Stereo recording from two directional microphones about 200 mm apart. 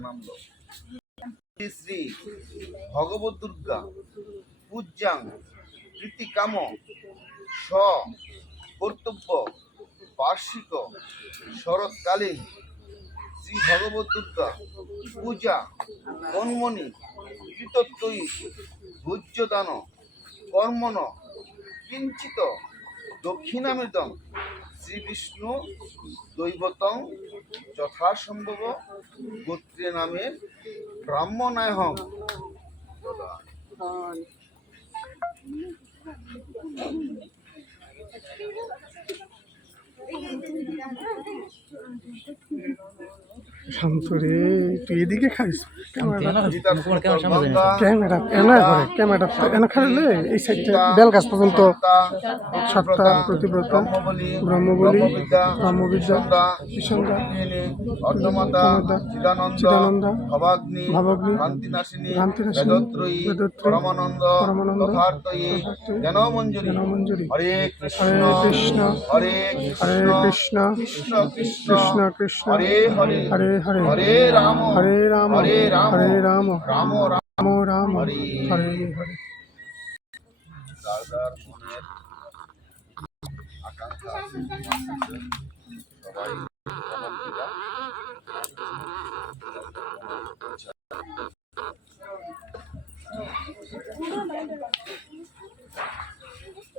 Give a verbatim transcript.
শ্রী শ্রী ভগবত দুর্গা পূজ্যাং প্রীতিকাম স কর্তব্য বার্ষিক শরৎকালীন শ্রী ভগবত দুর্গা পূজা কর্মণি কৃতত্বয়ী ভোজ্যদান কর্মণ কিঞ্চিত দক্ষিণামৃতং শ্রী বিষ্ণু দৈবতং যথাসম্ভব গোত্রে নামে ব্রাহ্মণায়হং শান্তরে তুই এদিকে খাইস ক্যামেরা এনা করে ক্যামেরা এনা খাইলে এই সাইডটা বেল গাছ পর্যন্ত সাতটা প্রতিব্রত ব্রহ্মবলি ব্রহ্মবিদ্যা কিষান্দা অর্ধমাতা চিদানন্দ ভবাগ্নি ভ্রান্তিনাশিনী বেদত্রয়ী পরমানন্দ যথার্থয়ী জ্ঞানমঞ্জরি হরে কৃষ্ণ হরে কৃষ্ণ কৃষ্ণ কৃষ্ণ কৃষ্ণ হরে হরে হরে হরে হরে রাম হরে রাম হরে রাম হরে রাম রাম রাম রাম হরে হরে হরে দাদার মনের আকাঙ্ক্ষা সবাই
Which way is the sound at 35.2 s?
5° right (ahead or behind).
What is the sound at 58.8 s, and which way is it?
Music, 35° left (ahead or behind).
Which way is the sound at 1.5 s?
15° left (ahead or behind).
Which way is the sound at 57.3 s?
15° left (ahead or behind).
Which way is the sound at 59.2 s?
15° left (ahead or behind).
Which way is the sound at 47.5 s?
15° left (ahead or behind).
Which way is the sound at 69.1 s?
15° left (ahead or behind).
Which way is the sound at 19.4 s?
15° left (ahead or behind).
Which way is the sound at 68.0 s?
35° left (ahead or behind).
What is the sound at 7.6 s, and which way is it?
A man's voice, 15° left (ahead or behind).